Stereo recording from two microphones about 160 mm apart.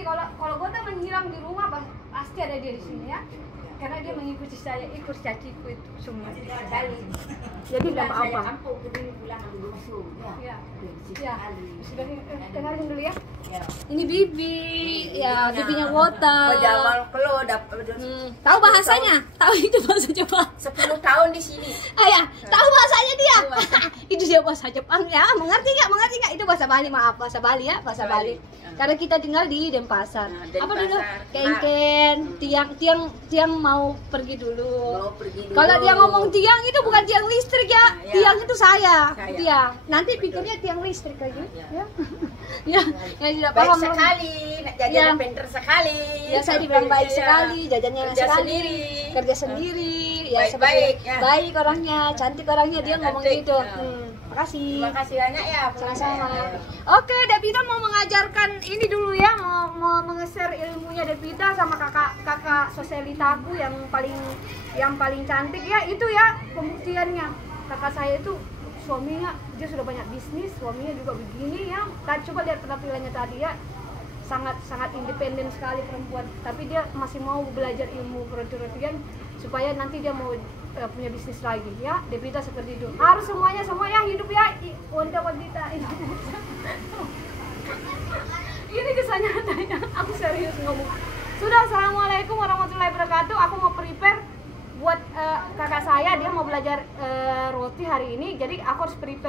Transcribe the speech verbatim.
Kalau kalau gue tuh menghilang di rumah, bang, pasti ada dia di sini ya. Karena dia mengikuti saya, ikut caciku itu semua sekali. Jadi nggak apa-apa. Ya, ya. Sudah kenalin dulu ya. Ini Bibi, ya Bibinya Wota. Jamal kalau dapat. Tahu bahasanya? Tahu itu bahasa Jepang. sepuluh tahun di sini. Ah ya, tahu bahasanya dia. Itu dia bahasa Jepang ya. Mengerti nggak? Mengerti nggak? Itu bahasa Bali, maaf bahasa Bali ya, bahasa Bali. Karena kita tinggal di Denpasar. Apa dulu? Kengken, tiang, tiang, tiang mau pergi dulu. dulu. Kalau dia ngomong tiang itu bukan tiang listrik ya, nah, ya. Tiang itu saya, saya. Tiang. Nanti pikirnya tiang listrik lagi, ya. Ya, ya tidak paham sekali, jajan pinter sekali. Ya saya dibilang baik ya. Sekali, jajannya kerja sekali, sendiri. Kerja sendiri, ya baik, baik, ya. Baik orangnya, cantik orangnya, dia cantik, ngomong gitu. Ya. Hmm. Makasih. Terima kasih banyak ya. Sama-sama. Ya. Oke, Devita mau mengajarkan ini dulu ya, mau mau mengeser ilmunya Devita sama kakak kakak sosialitaku yang paling yang paling cantik ya, itu ya pembuktiannya. Kakak saya itu suaminya dia sudah banyak bisnis, suaminya juga begini ya. Tadi coba lihat penampilannya tadi ya. Sangat sangat independen sekali perempuan, tapi dia masih mau belajar ilmu perhutian supaya nanti dia mau uh, punya bisnis lagi ya. Devita seperti itu. Harus semuanya semua ya hidup ya. Wanita-wanita ini. Ini kisah nyatanya. Aku serius ngomong. Sudah, assalamualaikum warahmatullahi wabarakatuh. Aku mau prepare buat uh, kakak saya, dia mau belajar uh, roti hari ini, jadi aku harus prepare.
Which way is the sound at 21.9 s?
30° left (ahead or behind).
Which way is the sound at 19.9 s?
35° left (ahead or behind).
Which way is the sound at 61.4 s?
5° left (ahead or behind).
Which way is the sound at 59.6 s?
5° right (ahead or behind).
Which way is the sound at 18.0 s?
30° left (ahead or behind).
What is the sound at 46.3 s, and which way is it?
A woman's voice, 25° left (ahead or behind).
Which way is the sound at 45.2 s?
10° right (ahead or behind).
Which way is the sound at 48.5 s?
5° right (ahead or behind).